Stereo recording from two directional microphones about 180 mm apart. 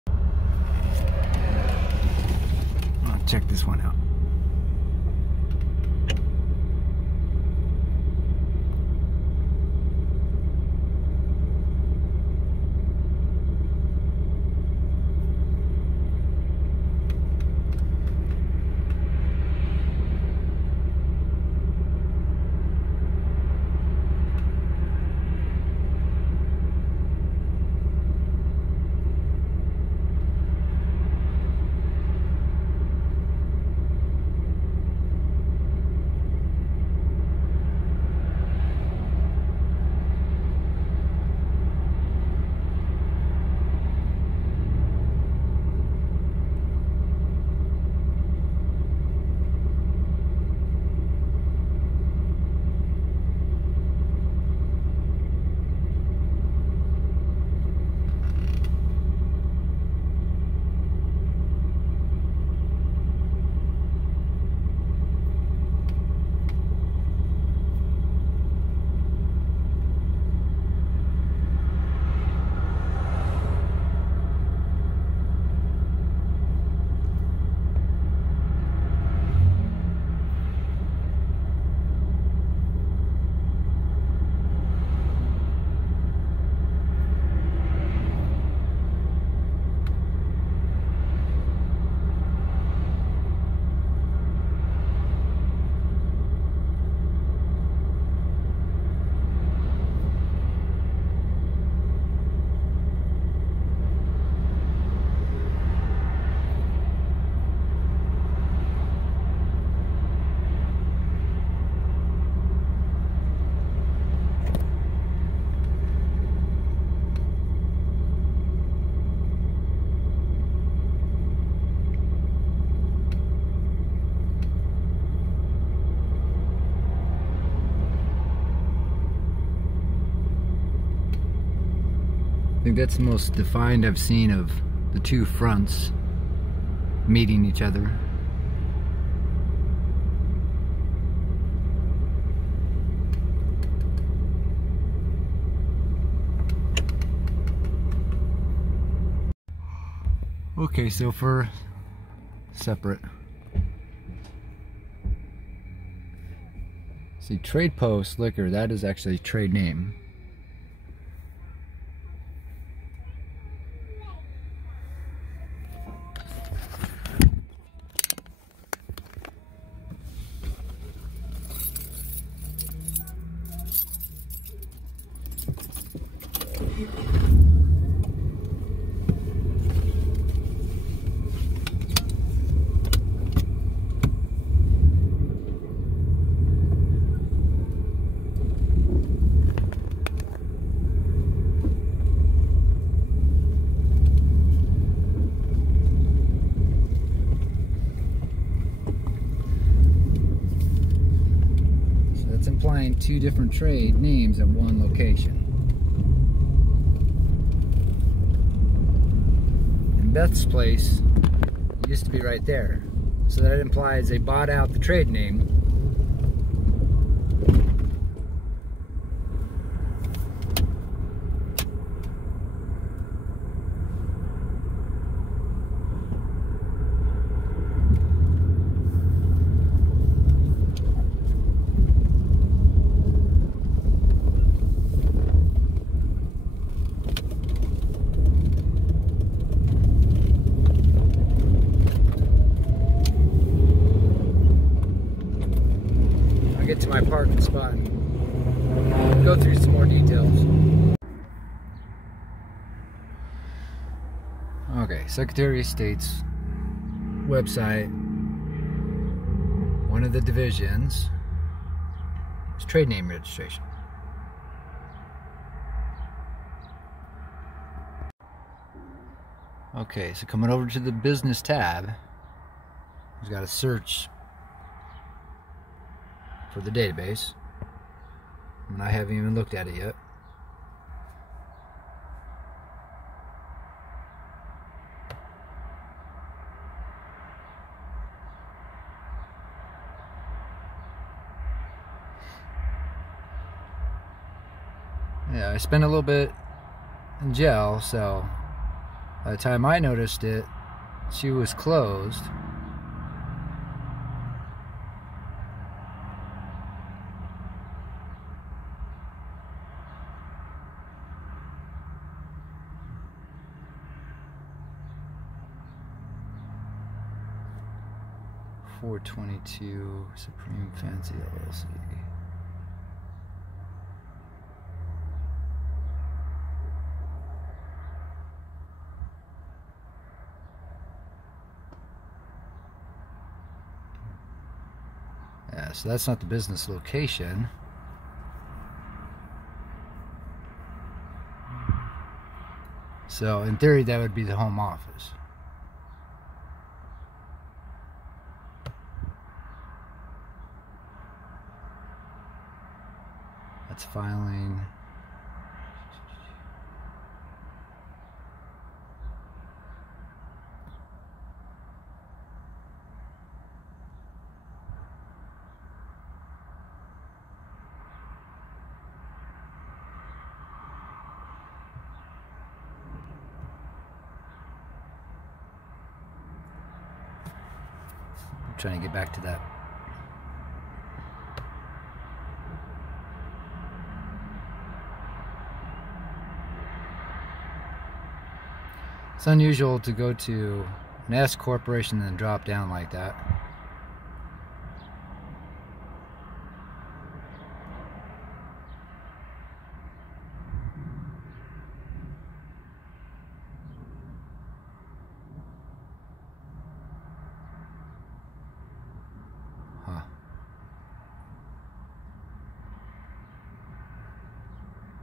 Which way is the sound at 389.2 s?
Centre (ahead or behind).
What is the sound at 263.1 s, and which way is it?
Speech, centre (ahead or behind).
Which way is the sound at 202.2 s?
15° right (ahead or behind).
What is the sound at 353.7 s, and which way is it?
Speech, 5° right (ahead or behind).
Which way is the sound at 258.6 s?
20° right (ahead or behind).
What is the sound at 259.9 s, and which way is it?
Speech, centre (ahead or behind).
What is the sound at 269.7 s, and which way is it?
Speech, 5° right (ahead or behind).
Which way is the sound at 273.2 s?
10° right (ahead or behind).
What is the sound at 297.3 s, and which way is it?
Speech, centre (ahead or behind).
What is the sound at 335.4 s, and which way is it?
Speech, centre (ahead or behind).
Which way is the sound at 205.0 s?
20° right (ahead or behind).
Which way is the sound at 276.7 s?
Centre (ahead or behind).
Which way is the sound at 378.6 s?
10° right (ahead or behind).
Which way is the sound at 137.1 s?
5° right (ahead or behind).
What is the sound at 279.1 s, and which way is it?
Speech, 5° left (ahead or behind).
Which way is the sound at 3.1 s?
15° right (ahead or behind).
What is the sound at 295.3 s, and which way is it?
Speech, centre (ahead or behind).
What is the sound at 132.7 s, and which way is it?
Speech, 5° right (ahead or behind).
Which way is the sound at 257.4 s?
Centre (ahead or behind).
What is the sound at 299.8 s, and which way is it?
Speech, centre (ahead or behind).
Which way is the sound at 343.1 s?
5° right (ahead or behind).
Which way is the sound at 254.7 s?
Centre (ahead or behind).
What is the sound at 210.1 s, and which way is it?
Speech, 10° right (ahead or behind).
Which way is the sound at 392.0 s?
Centre (ahead or behind).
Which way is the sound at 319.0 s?
Centre (ahead or behind).